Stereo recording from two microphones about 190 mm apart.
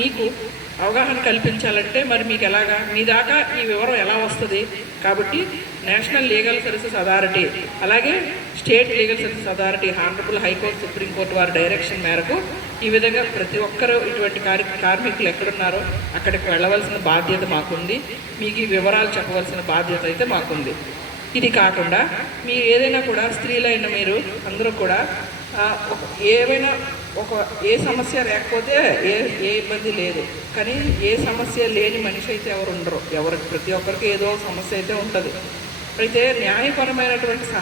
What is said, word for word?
మీకు అవగాహన కల్పించాలంటే మరి మీకు ఎలాగా మీ దాకా ఈ వివరం ఎలా వస్తుంది కాబట్టి నేషనల్ లీగల్ సర్వీసెస్ అథారిటీ అలాగే state legal services authority honourable high court supreme court వారి డైరెక్షన్ మేరకు ఈ విధంగా ప్రతి ఒక్కరూ ఇటువంటి కార్య కార్మికులు ఎక్కడున్నారో అక్కడికి వెళ్ళవలసిన బాధ్యత మాకుంది. మీకు ఈ వివరాలు చెప్పవలసిన బాధ్యత అయితే మాకుంది. ఇది కాకుండా మీ ఏదైనా కూడా స్త్రీలైన మీరు అందరూ కూడా ఏవైనా ఒక ఏ సమస్య లేకపోతే ఏ ఏ ఇబ్బంది లేదు, కానీ ఏ సమస్య లేని మనిషి అయితే ఎవరు ఉండరు. ఎవరికి ప్రతి ఒక్కరికి ఏదో సమస్య అయితే ఉంటుంది. అయితే న్యాయపరమైనటువంటి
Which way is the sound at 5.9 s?
60° left (ahead or behind).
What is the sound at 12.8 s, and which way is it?
A man's voice, 55° left (ahead or behind).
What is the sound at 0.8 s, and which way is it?
Speech, 55° left (ahead or behind).